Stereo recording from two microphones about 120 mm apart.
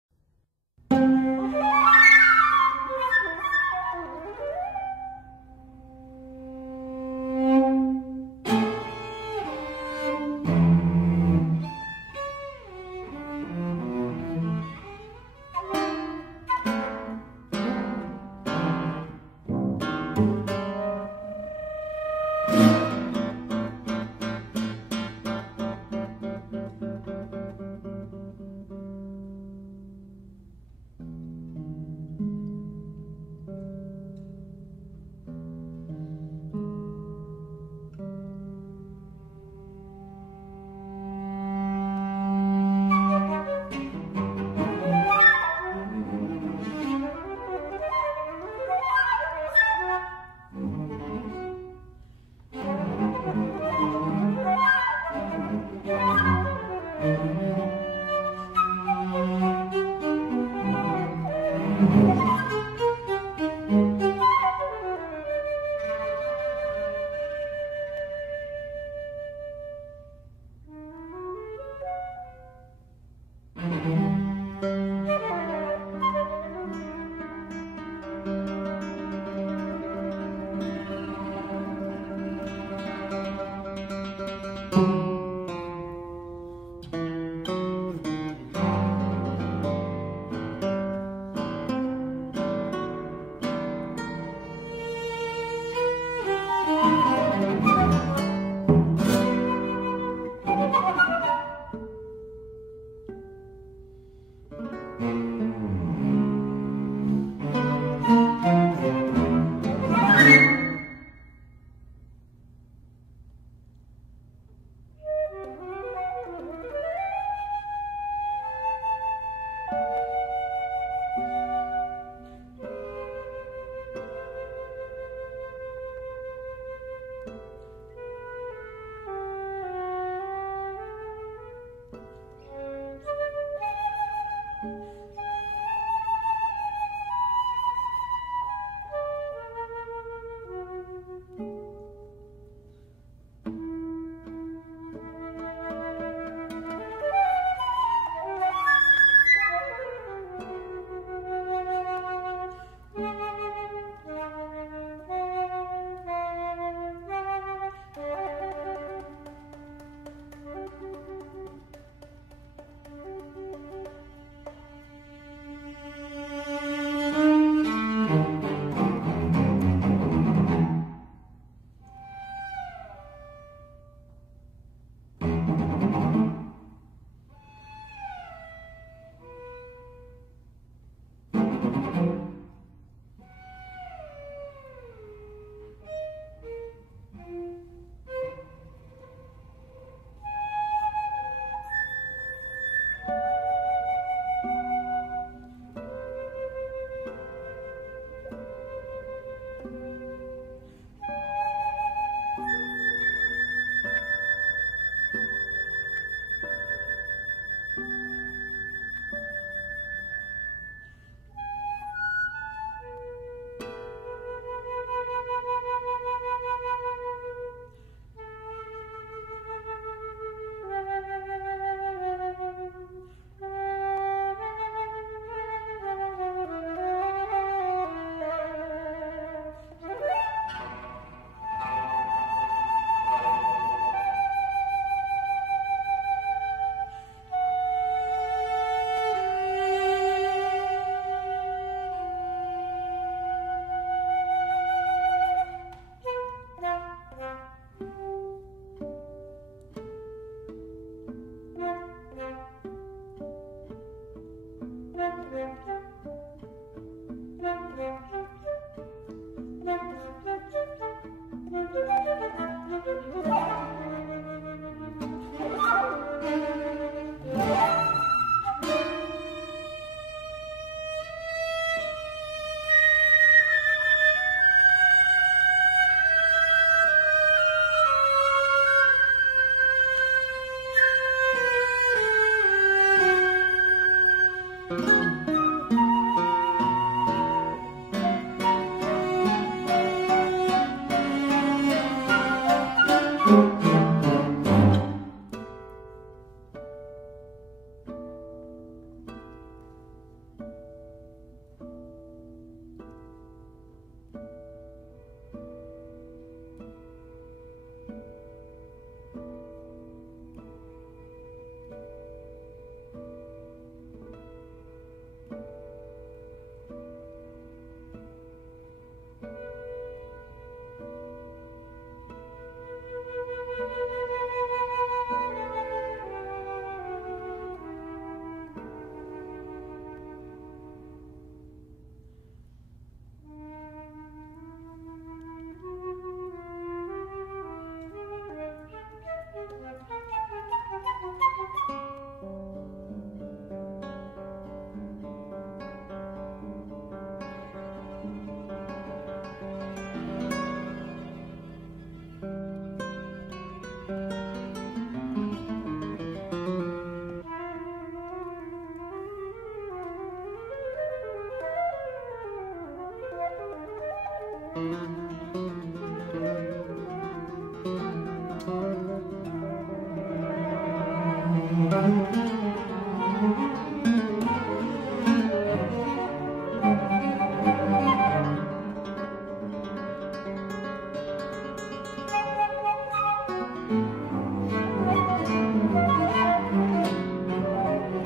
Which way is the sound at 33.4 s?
10° left (ahead or behind).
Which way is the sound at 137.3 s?
55° left (ahead or behind).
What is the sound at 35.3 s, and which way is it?
Music, 10° left (ahead or behind).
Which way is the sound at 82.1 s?
10° left (ahead or behind).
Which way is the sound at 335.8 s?
50° left (ahead or behind).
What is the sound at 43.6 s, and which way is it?
Music, 50° right (ahead or behind).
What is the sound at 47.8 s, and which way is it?
Music, 60° left (ahead or behind).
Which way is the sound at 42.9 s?
55° left (ahead or behind).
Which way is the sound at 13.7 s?
45° right (ahead or behind).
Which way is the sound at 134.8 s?
55° left (ahead or behind).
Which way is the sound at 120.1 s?
55° left (ahead or behind).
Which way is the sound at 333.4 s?
55° left (ahead or behind).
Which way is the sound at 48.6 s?
55° left (ahead or behind).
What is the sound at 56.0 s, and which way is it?
Flute, 55° left (ahead or behind).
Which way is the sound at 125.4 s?
50° left (ahead or behind).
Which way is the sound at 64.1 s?
55° left (ahead or behind).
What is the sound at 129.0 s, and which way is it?
Music, 50° left (ahead or behind).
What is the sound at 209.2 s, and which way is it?
Music, 55° left (ahead or behind).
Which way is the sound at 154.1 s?
60° left (ahead or behind).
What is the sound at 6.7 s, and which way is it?
Music, 45° right (ahead or behind).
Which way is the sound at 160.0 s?
60° left (ahead or behind).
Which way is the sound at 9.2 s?
40° right (ahead or behind).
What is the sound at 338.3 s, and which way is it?
Flute, 60° left (ahead or behind).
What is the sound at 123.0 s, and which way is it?
Music, 55° left (ahead or behind).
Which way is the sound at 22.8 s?
10° left (ahead or behind).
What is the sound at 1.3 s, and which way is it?
Music, 55° left (ahead or behind).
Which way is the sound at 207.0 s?
55° left (ahead or behind).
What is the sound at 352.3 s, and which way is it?
Music, 10° left (ahead or behind).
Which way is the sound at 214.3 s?
55° left (ahead or behind).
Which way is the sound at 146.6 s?
55° left (ahead or behind).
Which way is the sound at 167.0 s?
45° right (ahead or behind).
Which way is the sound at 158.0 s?
60° left (ahead or behind).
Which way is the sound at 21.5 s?
60° left (ahead or behind).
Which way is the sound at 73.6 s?
45° right (ahead or behind).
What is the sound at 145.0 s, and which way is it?
Music, 55° left (ahead or behind).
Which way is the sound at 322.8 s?
60° left (ahead or behind).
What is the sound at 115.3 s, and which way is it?
Flute, 55° left (ahead or behind).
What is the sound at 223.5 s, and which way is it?
Music, 55° left (ahead or behind).